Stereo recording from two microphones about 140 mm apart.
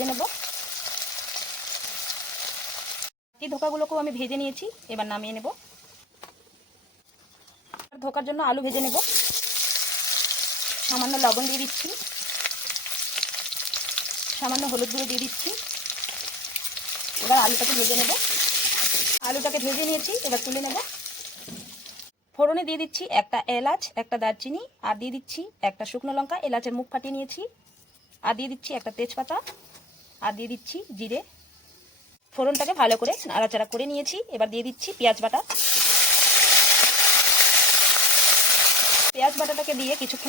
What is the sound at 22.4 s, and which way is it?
A woman's voice, 5° left (ahead or behind).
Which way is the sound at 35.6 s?
5° left (ahead or behind).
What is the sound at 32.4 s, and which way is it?
Speech, 5° left (ahead or behind).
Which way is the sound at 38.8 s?
10° left (ahead or behind).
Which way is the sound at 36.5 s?
15° left (ahead or behind).